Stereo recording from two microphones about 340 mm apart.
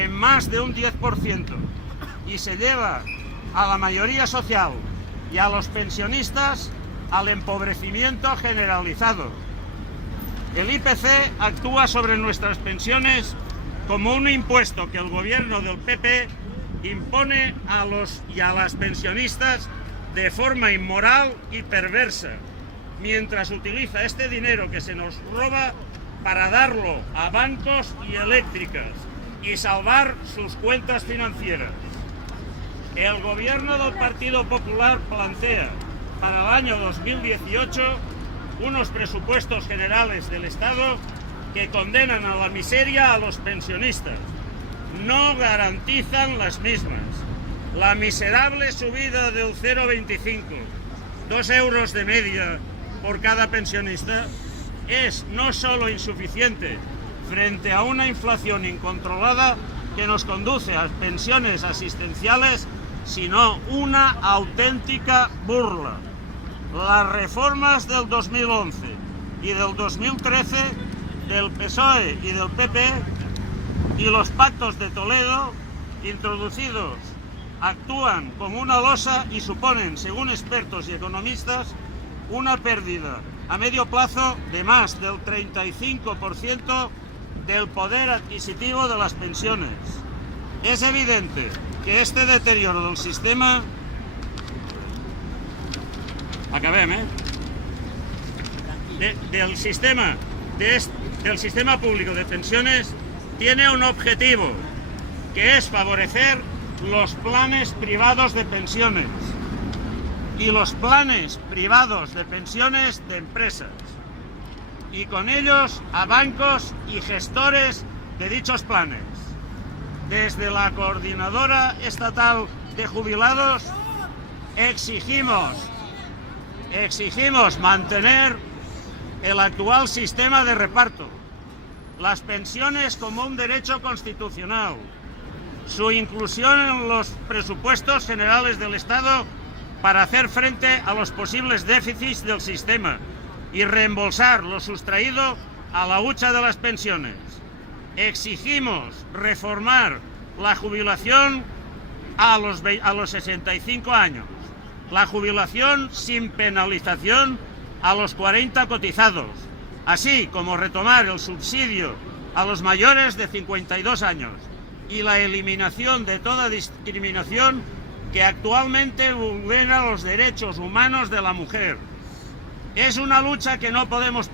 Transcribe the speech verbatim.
en más de un diez por ciento y se lleva a la mayoría social y a los pensionistas al empobrecimiento generalizado. El I P C actúa sobre nuestras pensiones como un impuesto que el gobierno del P P impone a los y a las pensionistas de forma inmoral y perversa, mientras utiliza este dinero que se nos roba para darlo a bancos y eléctricas y salvar sus cuentas financieras. El gobierno del Partido Popular plantea para el año dos mil dieciocho unos presupuestos generales del Estado que condenan a la miseria a los pensionistas. No garantizan las mismas. La miserable subida del cero coma veinticinco, dos euros de media por cada pensionista, es no solo insuficiente frente a una inflación incontrolada que nos conduce a pensiones asistenciales, sino una auténtica burla. Las reformas del dos mil once y del dos mil trece del P S O E y del P P y los pactos de Toledo introducidos actúan como una losa y suponen, según expertos y economistas, una pérdida a medio plazo de más del treinta y cinco por ciento del poder adquisitivo de las pensiones. Es evidente que este deterioro del sistema... Acabem, eh? De, del sistema de est, del sistema público de pensiones tiene un objetivo, que es favorecer los planes privados de pensiones y los planes privados de pensiones de empresas, y con ellos a bancos y gestores de dichos planes. Desde la Coordinadora Estatal de Jubilados exigimos, exigimos mantener el actual sistema de reparto, las pensiones como un derecho constitucional, su inclusión en los presupuestos generales del Estado para hacer frente a los posibles déficits del sistema y reembolsar lo sustraído a la hucha de las pensiones. Exigimos reformar la jubilación a los, a los sesenta y cinco años, la jubilación sin penalización a los cuarenta cotizados, así como retomar el subsidio a los mayores de cincuenta y dos años y la eliminación de toda discriminación que actualmente vulnera los derechos humanos de la mujer. Es una lucha que no podemos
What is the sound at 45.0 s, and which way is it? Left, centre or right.
A man's voice, right.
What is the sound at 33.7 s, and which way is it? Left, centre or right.
Speech, right.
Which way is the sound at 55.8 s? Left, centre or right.
Right.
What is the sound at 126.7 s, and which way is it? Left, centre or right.
Speech, centre.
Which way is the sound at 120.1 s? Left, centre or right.
Centre.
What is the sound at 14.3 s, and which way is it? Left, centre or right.
Speech, right.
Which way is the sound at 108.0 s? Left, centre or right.
Centre.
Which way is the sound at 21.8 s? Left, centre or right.
Right.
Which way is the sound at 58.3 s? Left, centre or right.
Centre.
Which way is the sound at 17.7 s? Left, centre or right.
Right.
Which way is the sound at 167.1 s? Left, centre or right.
Centre.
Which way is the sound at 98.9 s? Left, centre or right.
Right.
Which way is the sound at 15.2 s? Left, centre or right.
Right.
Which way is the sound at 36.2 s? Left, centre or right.
Right.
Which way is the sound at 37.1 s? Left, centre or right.
Right.